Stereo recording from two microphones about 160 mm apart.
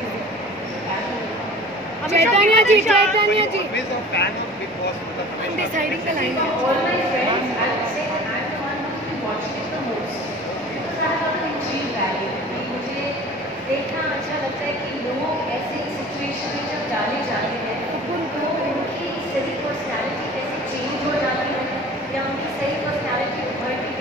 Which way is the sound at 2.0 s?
40° right (ahead or behind).